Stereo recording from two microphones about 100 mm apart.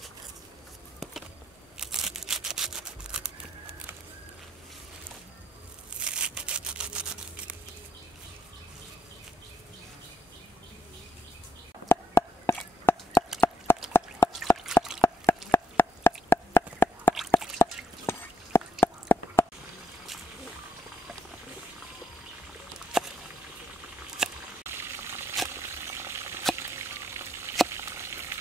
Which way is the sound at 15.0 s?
25° left (ahead or behind).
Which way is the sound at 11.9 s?
25° left (ahead or behind).